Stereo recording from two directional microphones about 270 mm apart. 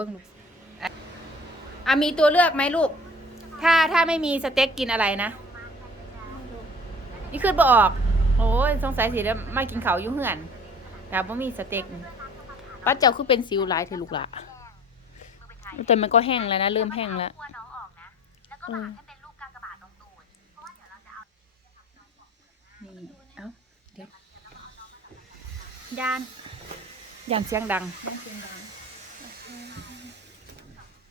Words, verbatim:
อ่ะมีตัวเลือกไหมลูกถ้าถ้าไม่มีสเต็กกินอะไรนะนี่ขึ้นบ่ออกโอ้ยสงสัยสิแล้วไม่กินเขายุ่งเหือนแต่ว่ามีสเต็กป้าเจ้าคือเป็นซิวลายเธอลูกละแต่มันก็แห้งแล้วนะเริ่มแห้งแล้วนี่เอ้าเดี๋ยวยานยานเสียงดัง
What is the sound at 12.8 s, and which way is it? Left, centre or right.
A woman's voice, centre.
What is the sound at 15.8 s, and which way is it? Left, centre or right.
Speech, left.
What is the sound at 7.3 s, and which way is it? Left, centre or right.
A woman's voice, centre.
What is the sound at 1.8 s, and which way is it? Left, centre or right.
A woman's voice, centre.